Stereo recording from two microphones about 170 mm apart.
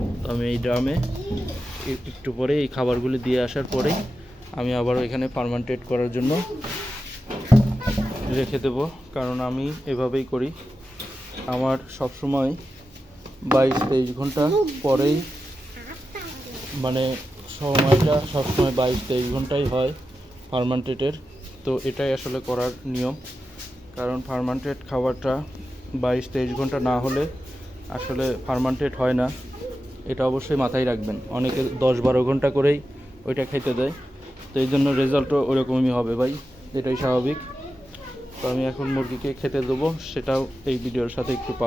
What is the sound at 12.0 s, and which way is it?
Speech, 10° right (ahead or behind).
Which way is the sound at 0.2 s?
Centre (ahead or behind).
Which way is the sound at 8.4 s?
Centre (ahead or behind).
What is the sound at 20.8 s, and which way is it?
Speech, 30° right (ahead or behind).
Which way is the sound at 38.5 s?
5° left (ahead or behind).